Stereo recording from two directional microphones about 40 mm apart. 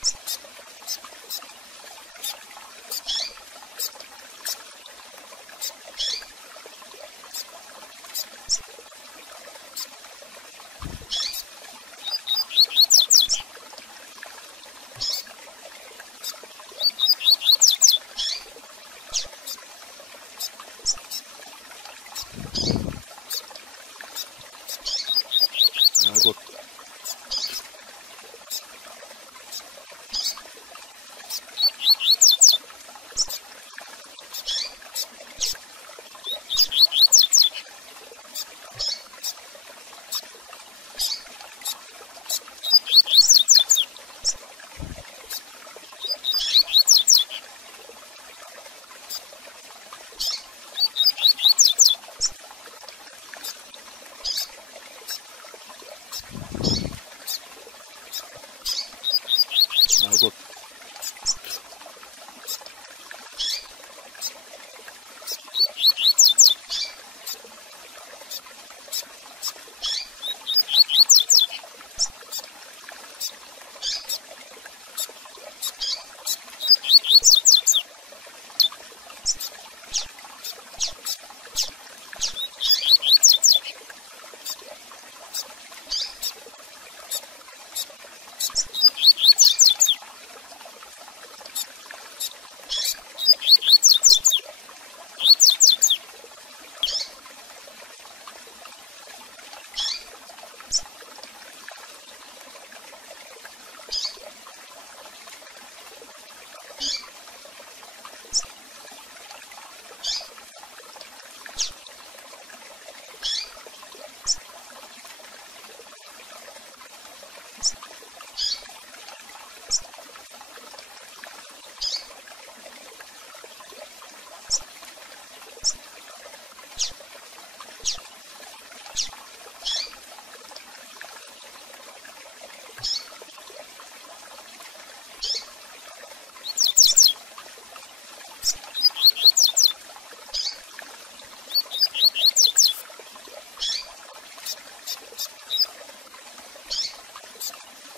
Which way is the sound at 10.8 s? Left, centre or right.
Centre.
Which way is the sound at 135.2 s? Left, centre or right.
Centre.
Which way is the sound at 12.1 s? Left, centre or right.
Centre.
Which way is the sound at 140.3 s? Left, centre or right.
Centre.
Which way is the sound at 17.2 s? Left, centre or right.
Centre.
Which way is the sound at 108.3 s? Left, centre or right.
Centre.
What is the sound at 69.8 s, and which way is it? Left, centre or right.
Rodents, centre.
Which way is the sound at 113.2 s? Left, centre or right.
Centre.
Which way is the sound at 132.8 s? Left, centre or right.
Centre.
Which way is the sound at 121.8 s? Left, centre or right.
Centre.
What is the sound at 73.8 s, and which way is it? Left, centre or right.
Rodents, centre.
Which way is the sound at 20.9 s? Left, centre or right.
Centre.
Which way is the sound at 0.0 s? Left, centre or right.
Centre.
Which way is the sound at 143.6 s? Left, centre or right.
Centre.